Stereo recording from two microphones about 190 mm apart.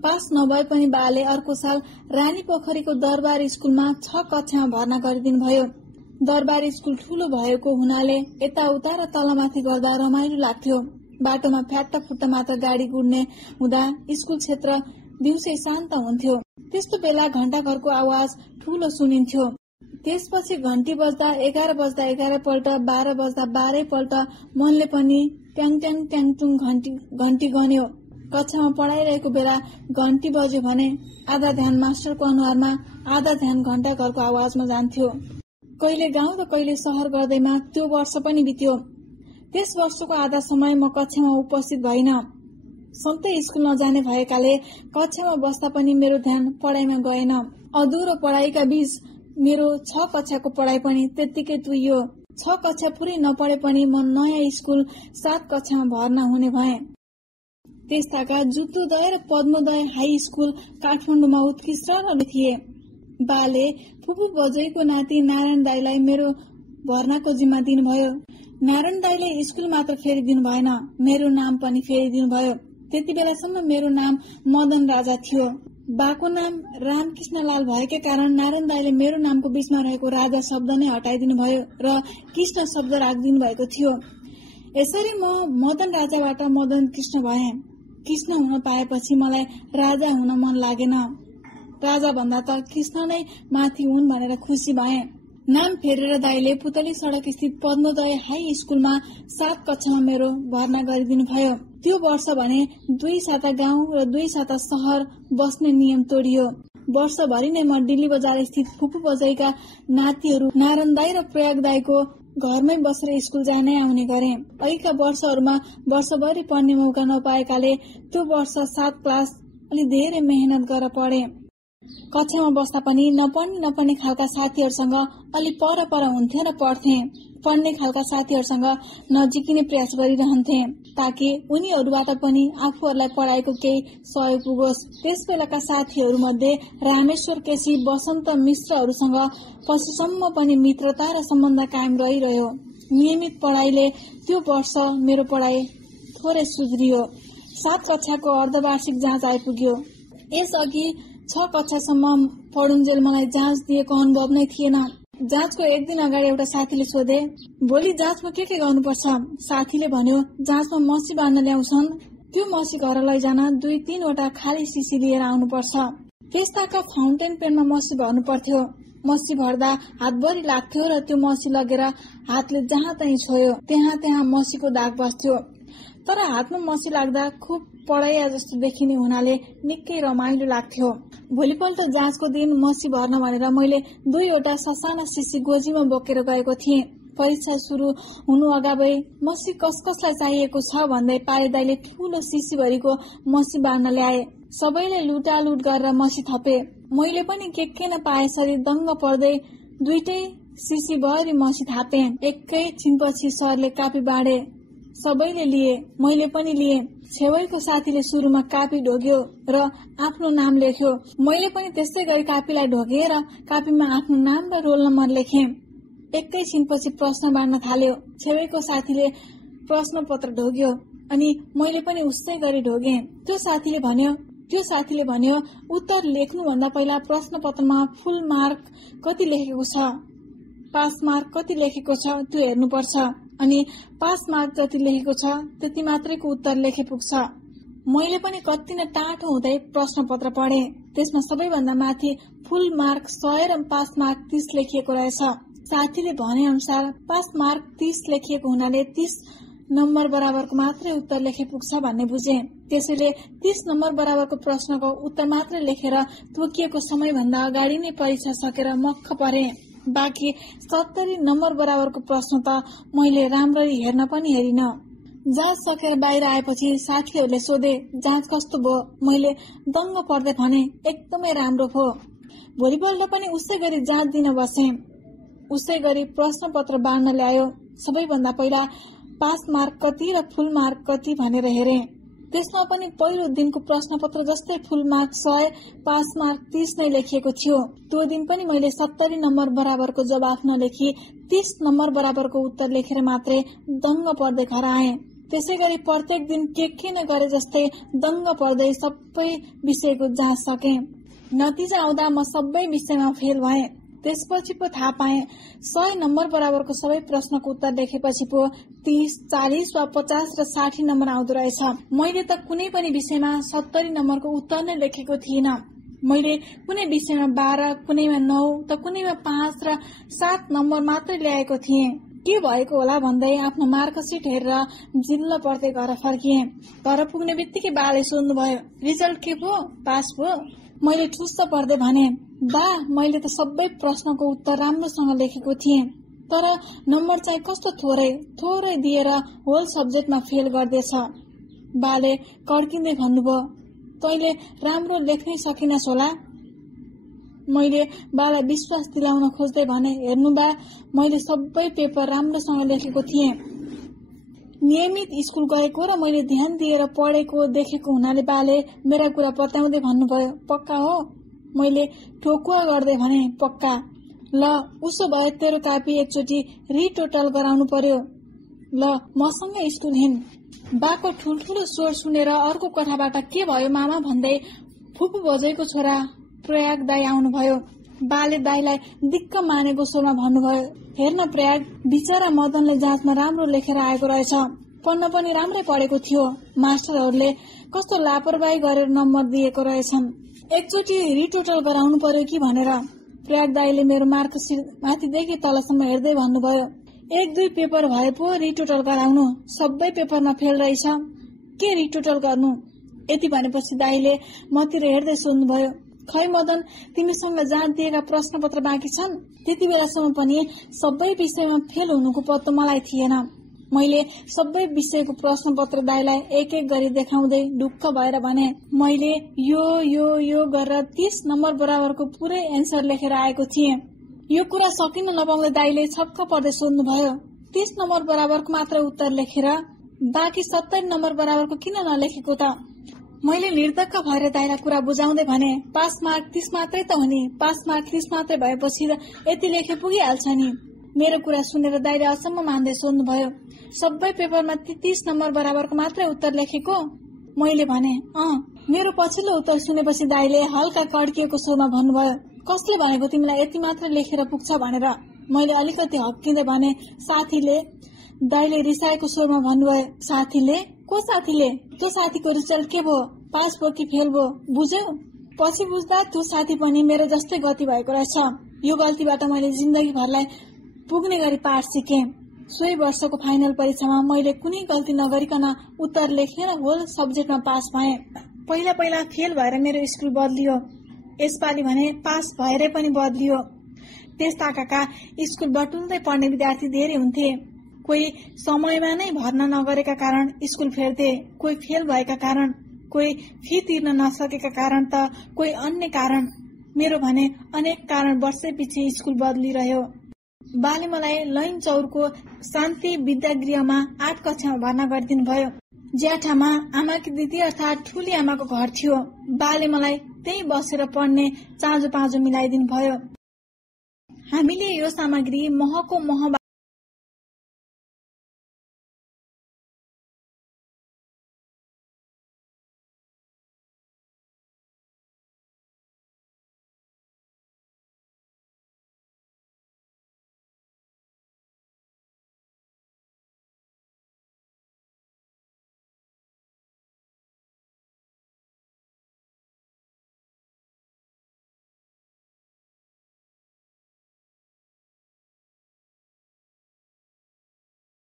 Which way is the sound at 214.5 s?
30° right (ahead or behind).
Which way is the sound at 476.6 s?
30° right (ahead or behind).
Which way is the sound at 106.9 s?
35° right (ahead or behind).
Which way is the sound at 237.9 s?
35° right (ahead or behind).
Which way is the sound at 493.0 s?
15° right (ahead or behind).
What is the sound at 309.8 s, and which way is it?
Speech, 25° right (ahead or behind).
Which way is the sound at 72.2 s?
45° right (ahead or behind).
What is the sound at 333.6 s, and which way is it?
A woman's voice, 35° right (ahead or behind).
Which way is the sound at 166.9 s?
30° right (ahead or behind).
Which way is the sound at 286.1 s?
30° right (ahead or behind).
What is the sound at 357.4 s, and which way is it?
A woman's voice, 30° right (ahead or behind).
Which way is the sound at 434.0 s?
25° right (ahead or behind).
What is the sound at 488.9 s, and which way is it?
A woman's voice, 20° right (ahead or behind).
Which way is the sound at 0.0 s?
35° right (ahead or behind).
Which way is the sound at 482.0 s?
15° right (ahead or behind).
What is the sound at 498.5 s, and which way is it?
Speech, centre (ahead or behind).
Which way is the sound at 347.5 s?
30° right (ahead or behind).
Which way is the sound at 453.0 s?
30° right (ahead or behind).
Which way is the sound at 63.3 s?
35° right (ahead or behind).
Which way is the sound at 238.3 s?
35° right (ahead or behind).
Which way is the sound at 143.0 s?
30° right (ahead or behind).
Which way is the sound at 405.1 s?
35° right (ahead or behind).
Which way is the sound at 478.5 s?
15° right (ahead or behind).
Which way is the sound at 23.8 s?
40° right (ahead or behind).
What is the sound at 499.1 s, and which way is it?
A woman's voice, 20° right (ahead or behind).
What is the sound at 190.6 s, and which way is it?
A woman's voice, 30° right (ahead or behind).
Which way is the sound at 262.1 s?
30° right (ahead or behind).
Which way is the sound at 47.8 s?
35° right (ahead or behind).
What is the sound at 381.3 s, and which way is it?
A woman's voice, 30° right (ahead or behind).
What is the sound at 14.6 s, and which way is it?
A woman's voice, 35° right (ahead or behind).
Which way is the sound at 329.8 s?
25° right (ahead or behind).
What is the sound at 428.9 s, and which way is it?
A woman's voice, 25° right (ahead or behind).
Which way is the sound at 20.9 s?
35° right (ahead or behind).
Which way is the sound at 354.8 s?
35° right (ahead or behind).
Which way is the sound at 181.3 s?
35° right (ahead or behind).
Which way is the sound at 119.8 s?
30° right (ahead or behind).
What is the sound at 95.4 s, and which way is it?
A woman's voice, 35° right (ahead or behind).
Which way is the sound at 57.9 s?
35° right (ahead or behind).